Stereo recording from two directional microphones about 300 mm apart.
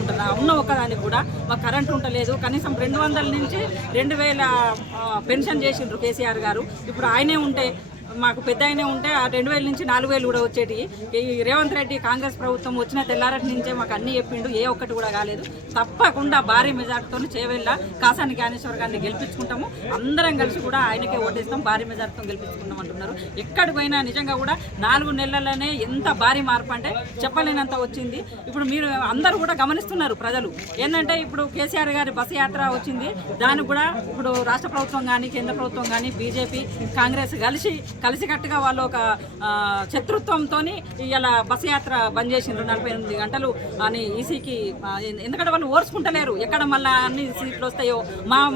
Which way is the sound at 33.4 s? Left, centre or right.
Centre.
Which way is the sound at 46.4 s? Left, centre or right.
Centre.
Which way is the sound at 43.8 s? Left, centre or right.
Centre.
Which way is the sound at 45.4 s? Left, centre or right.
Centre.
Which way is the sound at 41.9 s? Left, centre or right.
Centre.